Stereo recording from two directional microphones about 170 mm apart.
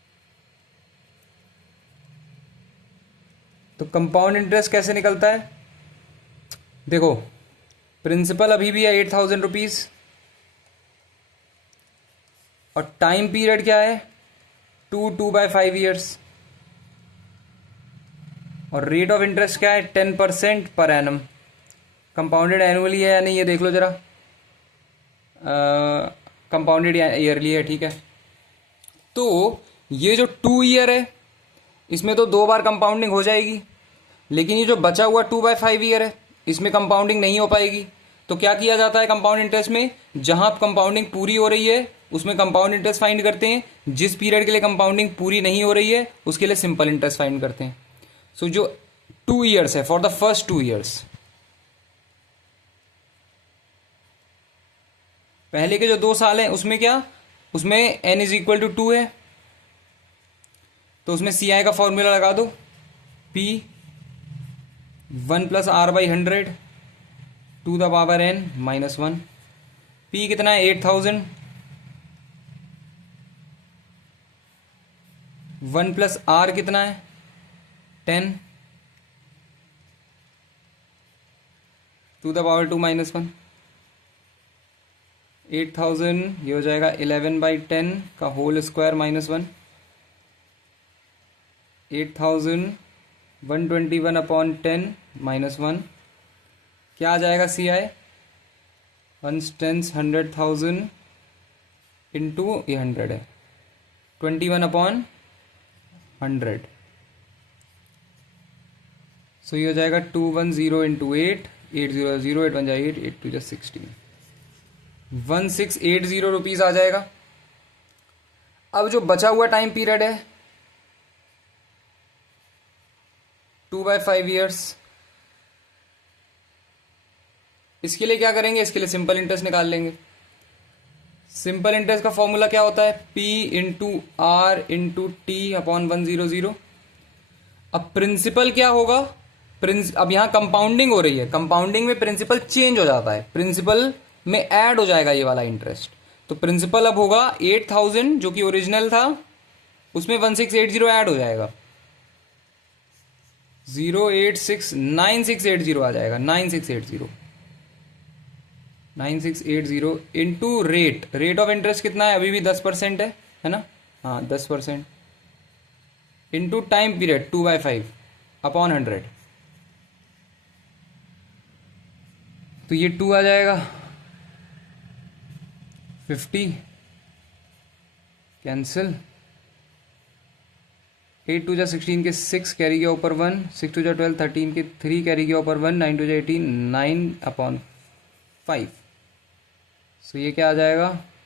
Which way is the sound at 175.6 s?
60° left (ahead or behind).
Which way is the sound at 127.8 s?
30° left (ahead or behind).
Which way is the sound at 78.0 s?
40° left (ahead or behind).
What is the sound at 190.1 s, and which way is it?
Speech, 55° left (ahead or behind).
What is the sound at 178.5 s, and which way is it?
Speech, 60° left (ahead or behind).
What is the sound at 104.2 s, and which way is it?
A man's voice, 40° left (ahead or behind).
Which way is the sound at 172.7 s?
60° left (ahead or behind).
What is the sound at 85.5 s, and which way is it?
Speech, 40° left (ahead or behind).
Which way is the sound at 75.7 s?
45° left (ahead or behind).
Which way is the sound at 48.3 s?
35° left (ahead or behind).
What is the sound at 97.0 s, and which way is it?
A man's voice, 40° left (ahead or behind).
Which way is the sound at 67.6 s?
45° left (ahead or behind).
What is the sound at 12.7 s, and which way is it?
A man's voice, 45° left (ahead or behind).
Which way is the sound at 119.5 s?
20° left (ahead or behind).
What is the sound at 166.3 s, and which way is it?
Speech, 40° left (ahead or behind).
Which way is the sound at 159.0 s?
45° left (ahead or behind).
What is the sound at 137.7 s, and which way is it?
Speech, 35° left (ahead or behind).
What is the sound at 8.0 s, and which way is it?
A man's voice, 45° left (ahead or behind).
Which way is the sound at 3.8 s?
50° left (ahead or behind).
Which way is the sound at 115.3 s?
45° left (ahead or behind).